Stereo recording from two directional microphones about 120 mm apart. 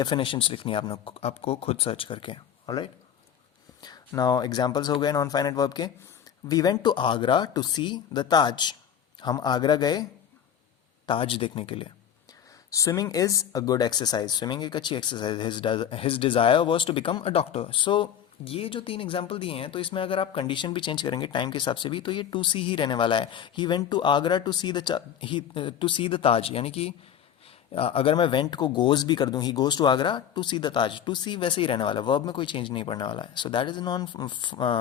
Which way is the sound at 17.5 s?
50° left (ahead or behind).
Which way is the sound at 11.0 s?
45° left (ahead or behind).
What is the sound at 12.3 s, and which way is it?
Speech, 30° left (ahead or behind).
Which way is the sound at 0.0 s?
40° left (ahead or behind).